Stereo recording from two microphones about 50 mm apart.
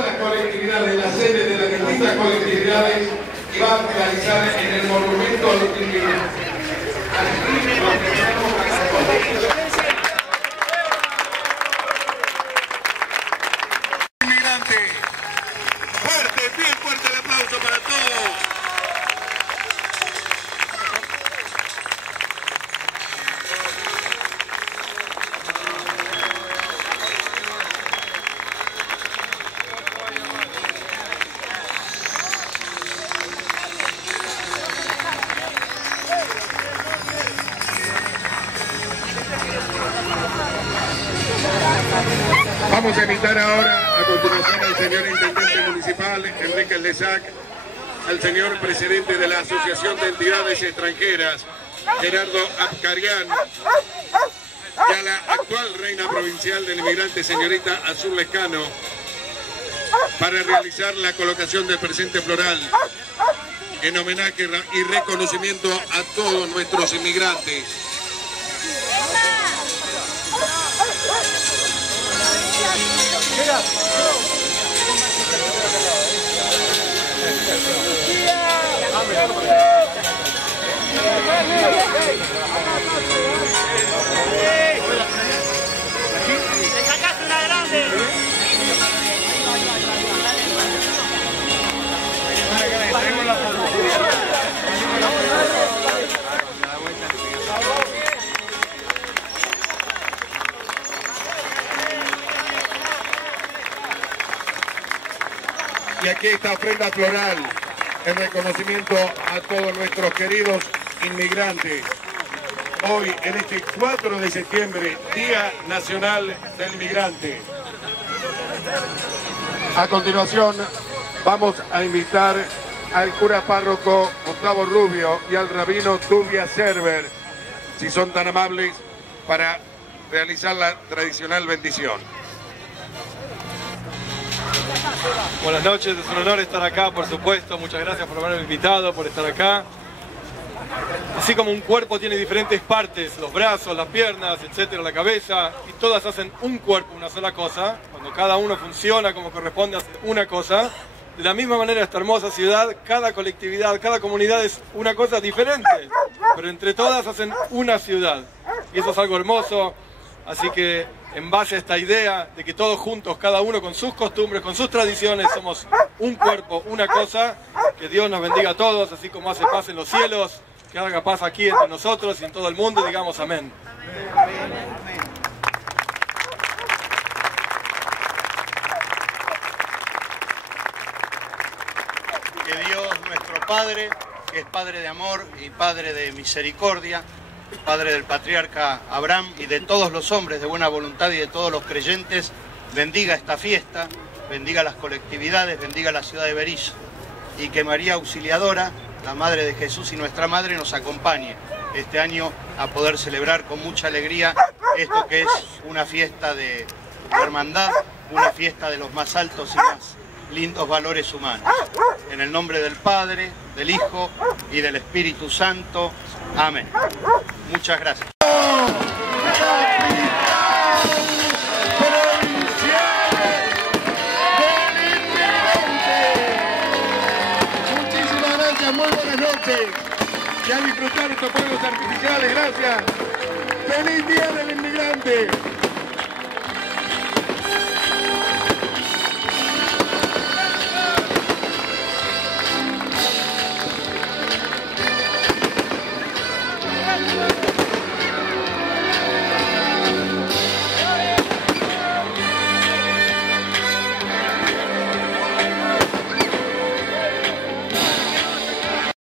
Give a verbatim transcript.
Las colectividades, la sede de las distintas colectividades que va a finalizar en el monumento a los indígenas. Inmigrante. Fuerte, bien fuerte el aplauso para todos. Vamos a invitar ahora, a continuación, al señor Intendente Municipal, Enrique Lesac, al señor Presidente de la Asociación de Entidades Extranjeras, Gerardo Abkarian, y a la actual Reina Provincial del Inmigrante, señorita Azul Lescano, para realizar la colocación del presente floral en homenaje y reconocimiento a todos nuestros inmigrantes. ¡Le sacaste una grande! Tenemos la Y aquí esta ofrenda floral en reconocimiento a todos nuestros queridos inmigrantes. Hoy, en este cuatro de septiembre, Día Nacional del Inmigrante. A continuación, vamos a invitar al cura párroco Gustavo Rubio y al rabino Tubia Server, si son tan amables, para realizar la tradicional bendición. Buenas noches, es un honor estar acá, por supuesto. Muchas gracias por haberme invitado, por estar acá. Así como un cuerpo tiene diferentes partes, los brazos, las piernas, etcétera, la cabeza, y todas hacen un cuerpo, una sola cosa, cuando cada uno funciona como corresponde a hacer una cosa, de la misma manera esta hermosa ciudad, cada colectividad, cada comunidad es una cosa diferente, pero entre todas hacen una ciudad. Y eso es algo hermoso, así que en base a esta idea de que todos juntos, cada uno con sus costumbres, con sus tradiciones, somos un cuerpo, una cosa, que Dios nos bendiga a todos, así como hace paz en los cielos, que haga paz aquí entre nosotros y en todo el mundo, digamos amén. Que Dios, nuestro Padre, que es Padre de amor y Padre de misericordia, Padre del patriarca Abraham y de todos los hombres de buena voluntad y de todos los creyentes, bendiga esta fiesta, bendiga las colectividades, bendiga la ciudad de Berisso, y que María Auxiliadora, la Madre de Jesús y nuestra Madre, nos acompañe este año a poder celebrar con mucha alegría esto que es una fiesta de hermandad, una fiesta de los más altos y más lindos valores humanos. En el nombre del Padre, del Hijo y del Espíritu Santo. Amén. Muchas gracias. Muchísimas gracias, muy buenas noches. Ya disfrutar estos fuegos artificiales, gracias. ¡Feliz Día del Inmigrante!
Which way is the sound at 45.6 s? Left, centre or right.
Right.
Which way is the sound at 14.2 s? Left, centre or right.
Left.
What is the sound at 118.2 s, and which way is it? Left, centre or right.
A man's voice, right.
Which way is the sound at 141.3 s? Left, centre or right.
Right.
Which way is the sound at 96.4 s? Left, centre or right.
Left.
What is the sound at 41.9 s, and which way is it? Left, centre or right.
Honk, left.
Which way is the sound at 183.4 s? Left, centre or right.
Right.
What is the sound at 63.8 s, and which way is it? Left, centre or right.
A man's voice, centre.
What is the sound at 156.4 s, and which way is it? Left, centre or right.
Speech, right.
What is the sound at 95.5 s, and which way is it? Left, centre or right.
Music, right.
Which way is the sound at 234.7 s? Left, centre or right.
Right.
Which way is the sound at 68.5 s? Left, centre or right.
Centre.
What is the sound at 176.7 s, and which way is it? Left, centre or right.
Applause, left.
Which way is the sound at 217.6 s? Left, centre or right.
Right.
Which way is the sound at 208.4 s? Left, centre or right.
Right.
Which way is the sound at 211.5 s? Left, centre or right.
Right.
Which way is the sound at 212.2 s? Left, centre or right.
Right.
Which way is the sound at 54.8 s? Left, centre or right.
Right.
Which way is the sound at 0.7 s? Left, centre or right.
Centre.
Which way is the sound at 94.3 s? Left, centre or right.
Right.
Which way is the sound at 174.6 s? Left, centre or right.
Left.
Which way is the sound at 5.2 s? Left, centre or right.
Centre.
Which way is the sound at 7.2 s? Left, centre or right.
Centre.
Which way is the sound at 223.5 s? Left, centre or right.
Centre.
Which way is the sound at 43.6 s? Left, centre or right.
Left.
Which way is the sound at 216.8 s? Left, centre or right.
Right.